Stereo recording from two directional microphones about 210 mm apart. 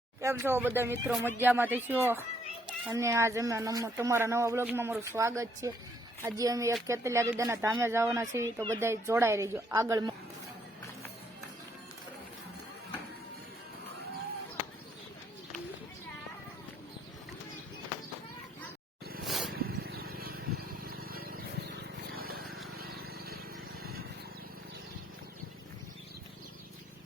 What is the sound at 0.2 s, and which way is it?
Speech, 15° right (ahead or behind).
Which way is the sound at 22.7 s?
45° right (ahead or behind).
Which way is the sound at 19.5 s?
45° right (ahead or behind).